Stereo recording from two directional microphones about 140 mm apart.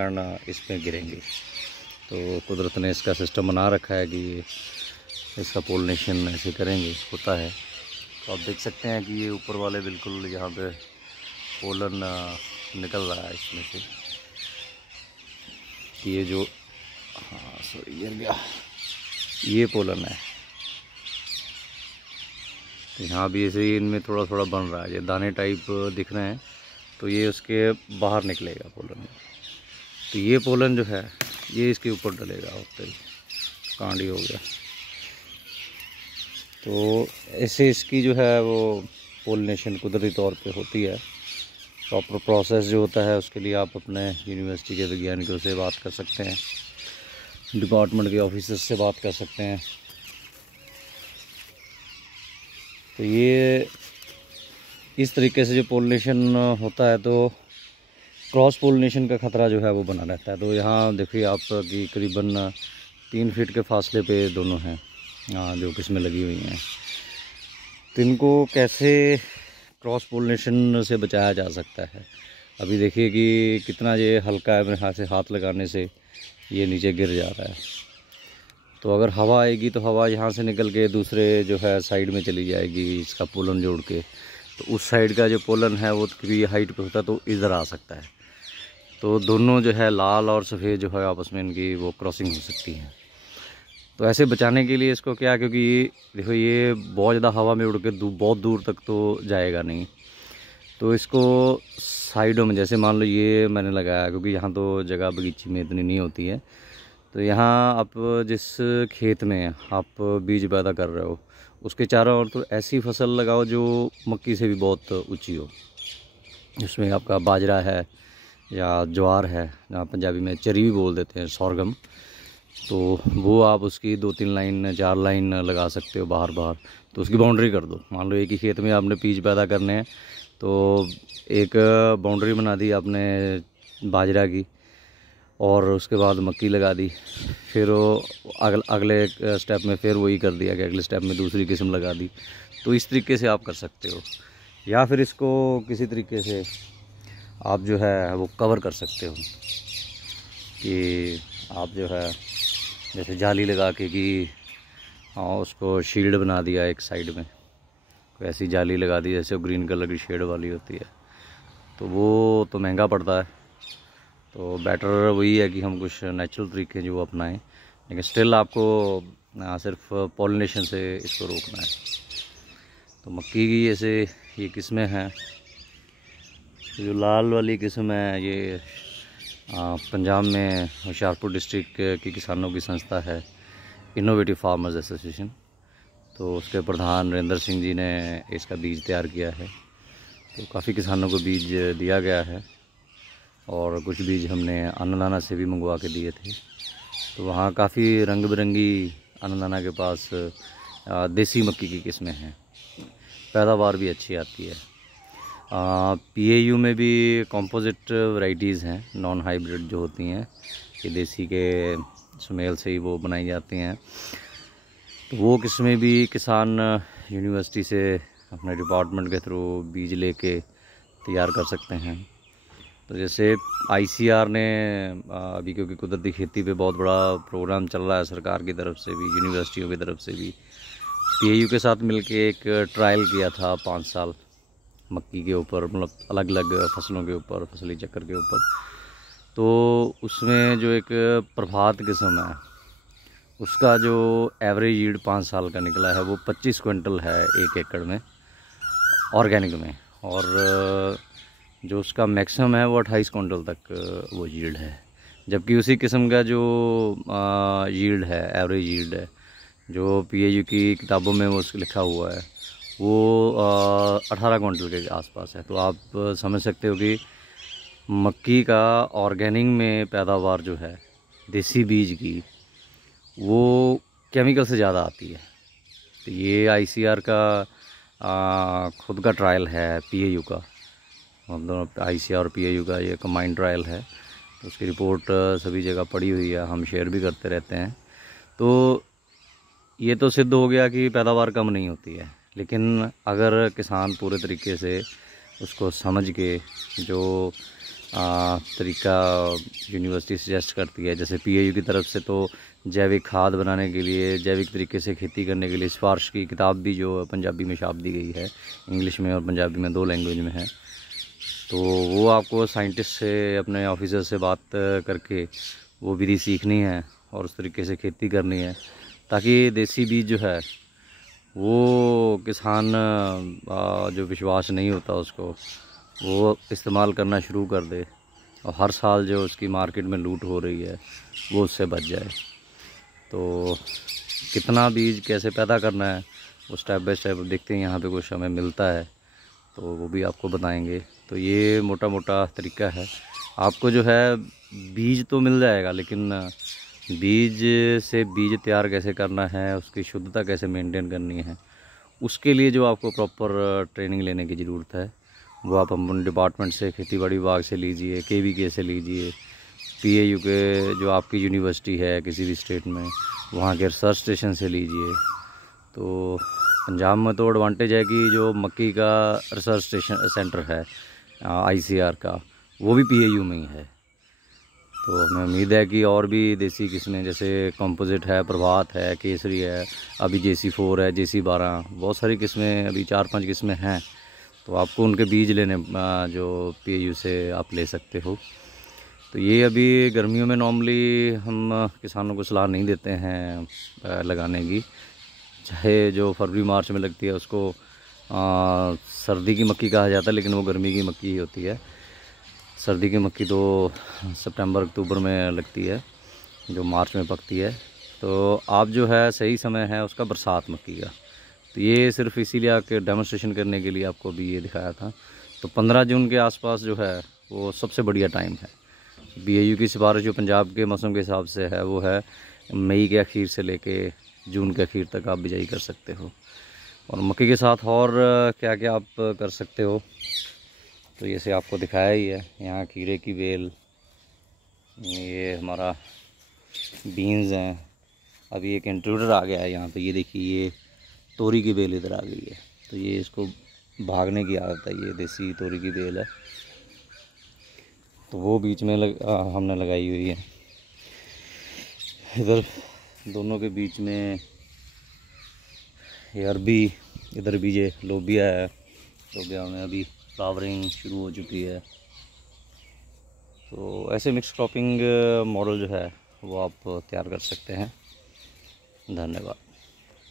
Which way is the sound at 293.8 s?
30° right (ahead or behind).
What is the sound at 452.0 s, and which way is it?
Speech, 55° right (ahead or behind).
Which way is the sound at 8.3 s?
20° left (ahead or behind).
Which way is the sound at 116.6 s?
15° right (ahead or behind).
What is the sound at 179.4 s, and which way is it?
Speech, 25° right (ahead or behind).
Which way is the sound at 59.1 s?
70° right (ahead or behind).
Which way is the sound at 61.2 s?
35° right (ahead or behind).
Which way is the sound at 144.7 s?
15° left (ahead or behind).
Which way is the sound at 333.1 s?
35° right (ahead or behind).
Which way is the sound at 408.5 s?
15° right (ahead or behind).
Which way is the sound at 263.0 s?
10° right (ahead or behind).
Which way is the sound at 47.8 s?
90° right.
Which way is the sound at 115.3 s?
30° right (ahead or behind).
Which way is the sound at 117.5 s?
25° right (ahead or behind).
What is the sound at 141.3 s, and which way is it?
Speech, 35° right (ahead or behind).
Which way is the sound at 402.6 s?
15° right (ahead or behind).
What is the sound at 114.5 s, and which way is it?
Speech, 45° right (ahead or behind).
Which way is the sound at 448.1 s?
40° right (ahead or behind).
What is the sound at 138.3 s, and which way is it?
Speech, 25° right (ahead or behind).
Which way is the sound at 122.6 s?
60° right (ahead or behind).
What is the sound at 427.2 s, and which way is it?
Speech, 10° right (ahead or behind).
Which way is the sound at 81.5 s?
40° right (ahead or behind).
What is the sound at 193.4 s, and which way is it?
Speech, 25° right (ahead or behind).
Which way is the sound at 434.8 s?
5° left (ahead or behind).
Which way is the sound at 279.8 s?
25° right (ahead or behind).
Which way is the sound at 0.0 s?
25° right (ahead or behind).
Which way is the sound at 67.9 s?
20° right (ahead or behind).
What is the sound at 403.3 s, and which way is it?
Speech, 30° right (ahead or behind).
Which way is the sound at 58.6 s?
85° right.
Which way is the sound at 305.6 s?
15° right (ahead or behind).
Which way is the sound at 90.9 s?
15° right (ahead or behind).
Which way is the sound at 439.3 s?
55° right (ahead or behind).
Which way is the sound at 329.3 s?
15° right (ahead or behind).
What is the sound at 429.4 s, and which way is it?
Speech, 30° right (ahead or behind).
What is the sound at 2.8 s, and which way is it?
Speech, 30° right (ahead or behind).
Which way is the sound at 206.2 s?
10° right (ahead or behind).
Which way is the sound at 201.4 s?
25° right (ahead or behind).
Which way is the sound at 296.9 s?
30° right (ahead or behind).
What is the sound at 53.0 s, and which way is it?
Speech, 90° right.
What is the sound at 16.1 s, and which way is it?
Speech, 5° right (ahead or behind).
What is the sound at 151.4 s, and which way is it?
Speech, 20° left (ahead or behind).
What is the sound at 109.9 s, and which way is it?
Speech, 35° right (ahead or behind).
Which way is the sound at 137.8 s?
40° right (ahead or behind).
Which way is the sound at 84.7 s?
20° left (ahead or behind).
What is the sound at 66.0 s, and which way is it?
Speech, 55° right (ahead or behind).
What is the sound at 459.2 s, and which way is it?
Speech, 25° right (ahead or behind).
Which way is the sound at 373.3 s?
20° right (ahead or behind).